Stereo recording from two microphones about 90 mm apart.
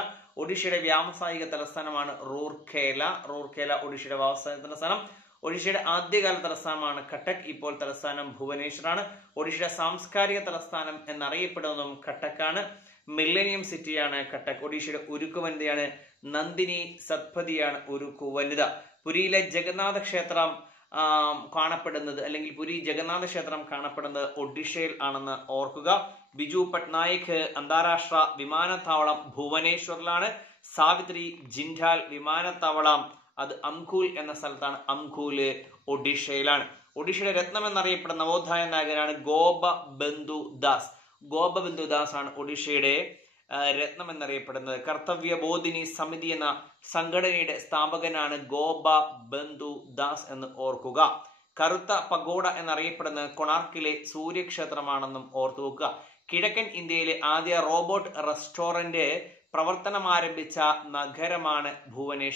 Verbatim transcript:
ഒഡീഷയുടെ വ്യാവസായിക തലസ്ഥാനമാണ് റൂർക്കേല. റൂർക്കേല ഒഡീഷയുടെ വ്യാവസായിക തലസ്ഥാനം. ഒഡീഷയുടെ ആദ്യകാല തലസ്ഥാനമാണ് കട്ടക്. ഇപ്പോൾ തലസ്ഥാനം ഭുവനേശ്വറാണ്. ഒഡീഷയുടെ സാംസ്കാരിക തലസ്ഥാനം എന്നറിയപ്പെടുന്നതും കട്ടക്കാണ്. മില്ലേനിയം സിറ്റിയാണ് കട്ടക്. ഒഡീഷയുടെ ഉരുക്കു വനിതയാണ് നന്ദിനി സത്പതിയാണ് ഉരുക്കു വനിത. പുരിയിലെ ജഗന്നാഥ ക്ഷേത്രം കാണപ്പെടുന്നത് അല്ലെങ്കിൽ പുരി ജഗന്നാഥ ക്ഷേത്രം കാണപ്പെടുന്നത് ഒഡീഷയിൽ ആണെന്ന് ഓർക്കുക. ബിജു പട്നായിക് അന്താരാഷ്ട്ര വിമാനത്താവളം ഭുവനേശ്വറിലാണ്. സാവിത്രി ജിൻഡാൽ വിമാനത്താവളം അത് അംകൂൽ എന്ന സ്ഥലത്താണ്. അംകൂല് ഒഡീഷയിലാണ്. ഒഡീഷയുടെ രത്നം എന്നറിയപ്പെടുന്ന നവോത്ഥാന നായകനാണ് ഗോപബന്ധു ദാസ്. ഗോപബന്ധു ദാസ് ആണ് ഒഡീഷയുടെ രത്നം എന്നറിയപ്പെടുന്നത്. കർത്തവ്യ ബോധിനി സമിതി എന്ന സംഘടനയുടെ സ്ഥാപകനാണ് ഗോപബന്ധു ദാസ് എന്ന് ഓർക്കുക. കറുത്ത പഗോഡ എന്നറിയപ്പെടുന്നത് കൊണാർക്കിലെ സൂര്യക്ഷേത്രമാണെന്നും ഓർത്തു വെക്കുക. കിഴക്കൻ ഇന്ത്യയിലെ ആദ്യ റോബോട്ട് റെസ്റ്റോറന്റ് പ്രവർത്തനം ആരംഭിച്ച നഗരമാണ് ഭുവനേശ്വർ.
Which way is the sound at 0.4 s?
25° left (ahead or behind).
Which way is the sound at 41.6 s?
15° left (ahead or behind).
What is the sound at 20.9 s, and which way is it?
A man's voice, 20° left (ahead or behind).